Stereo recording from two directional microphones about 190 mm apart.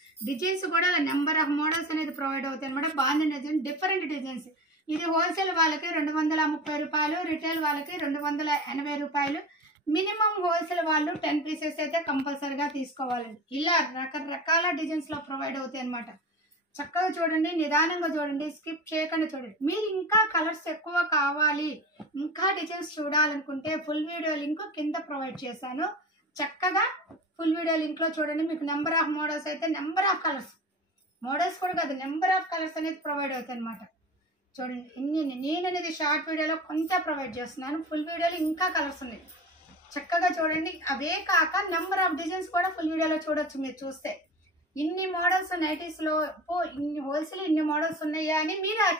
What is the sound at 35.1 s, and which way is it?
A woman's voice, 20° left (ahead or behind).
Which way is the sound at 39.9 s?
15° left (ahead or behind).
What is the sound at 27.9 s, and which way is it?
Speech, 20° left (ahead or behind).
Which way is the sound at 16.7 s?
15° left (ahead or behind).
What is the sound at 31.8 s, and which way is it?
Speech, 20° left (ahead or behind).